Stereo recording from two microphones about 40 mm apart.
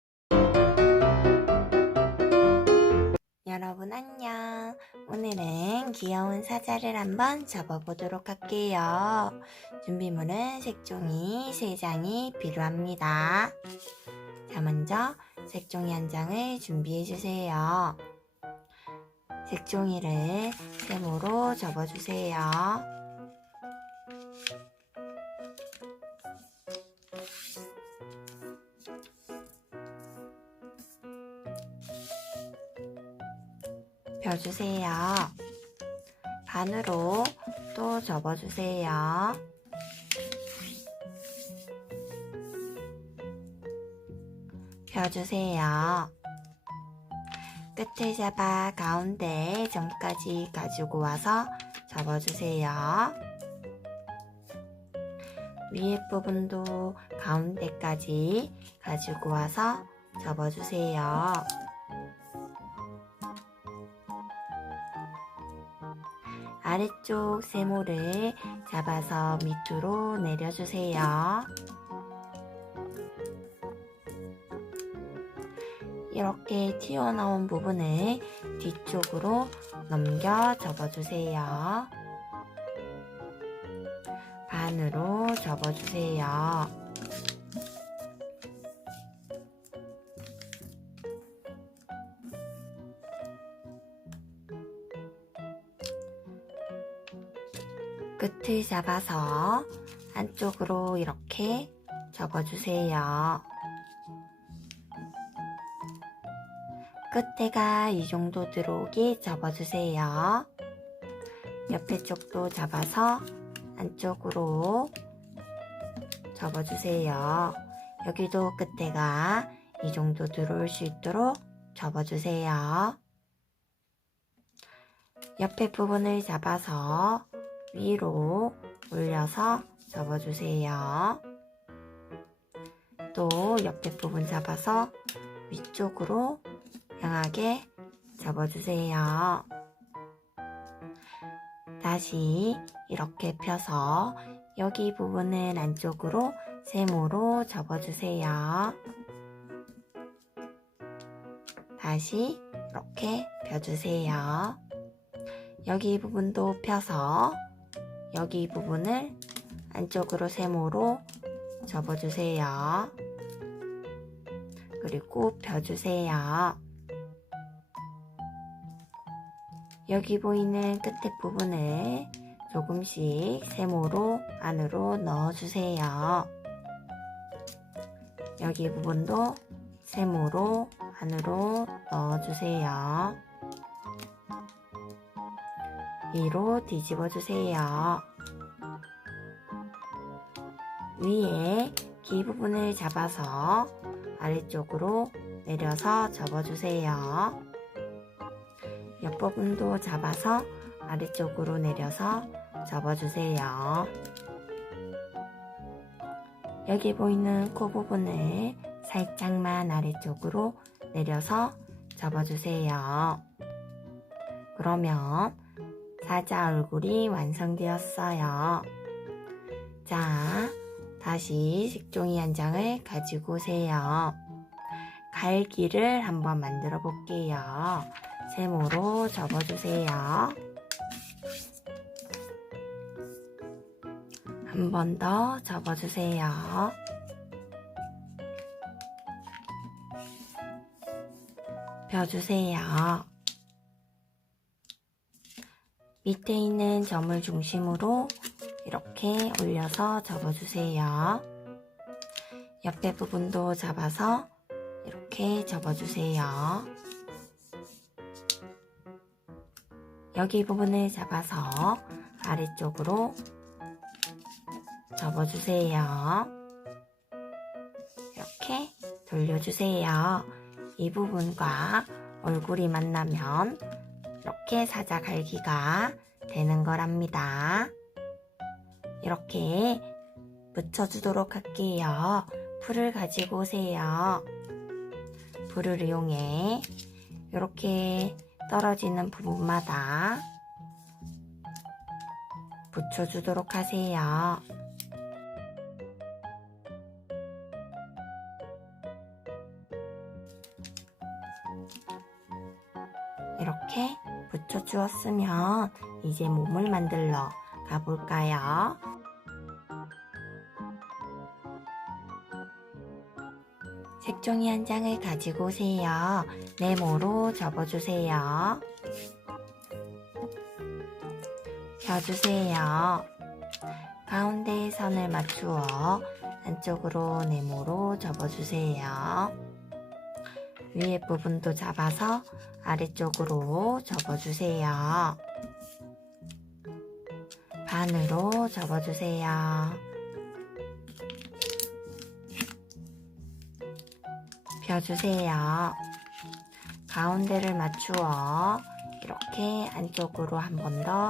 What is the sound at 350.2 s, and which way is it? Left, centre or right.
Speech, left.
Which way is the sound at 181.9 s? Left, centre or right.
Left.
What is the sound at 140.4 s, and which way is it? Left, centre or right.
Music, centre.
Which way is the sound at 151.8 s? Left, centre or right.
Left.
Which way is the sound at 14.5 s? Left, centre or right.
Centre.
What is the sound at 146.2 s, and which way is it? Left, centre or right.
Music, left.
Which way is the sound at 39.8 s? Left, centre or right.
Left.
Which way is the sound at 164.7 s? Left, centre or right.
Left.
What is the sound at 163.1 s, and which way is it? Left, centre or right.
Music, left.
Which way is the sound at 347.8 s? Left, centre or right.
Left.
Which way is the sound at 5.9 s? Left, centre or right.
Centre.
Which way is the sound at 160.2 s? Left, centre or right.
Left.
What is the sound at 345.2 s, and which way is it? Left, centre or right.
Speech, left.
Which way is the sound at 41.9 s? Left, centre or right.
Left.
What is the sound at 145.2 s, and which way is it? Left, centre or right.
Speech, left.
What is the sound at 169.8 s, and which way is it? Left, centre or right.
Speech, left.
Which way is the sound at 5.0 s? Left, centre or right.
Centre.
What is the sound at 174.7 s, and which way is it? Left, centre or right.
Speech, left.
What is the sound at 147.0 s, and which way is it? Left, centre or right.
Speech, left.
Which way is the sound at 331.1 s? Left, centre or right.
Left.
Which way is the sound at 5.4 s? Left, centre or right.
Centre.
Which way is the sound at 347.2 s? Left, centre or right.
Centre.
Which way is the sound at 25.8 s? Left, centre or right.
Centre.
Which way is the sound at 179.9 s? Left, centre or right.
Left.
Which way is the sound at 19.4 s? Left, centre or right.
Centre.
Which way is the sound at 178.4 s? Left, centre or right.
Left.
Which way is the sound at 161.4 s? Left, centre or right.
Left.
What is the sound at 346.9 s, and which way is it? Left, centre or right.
Speech, left.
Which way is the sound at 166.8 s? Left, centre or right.
Centre.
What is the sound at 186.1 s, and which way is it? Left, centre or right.
Speech, left.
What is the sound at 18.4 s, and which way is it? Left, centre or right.
Music, centre.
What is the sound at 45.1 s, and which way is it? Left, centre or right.
Speech, centre.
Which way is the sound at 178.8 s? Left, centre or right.
Left.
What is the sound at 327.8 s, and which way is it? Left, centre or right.
Music, left.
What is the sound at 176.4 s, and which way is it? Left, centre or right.
Keyboard, centre.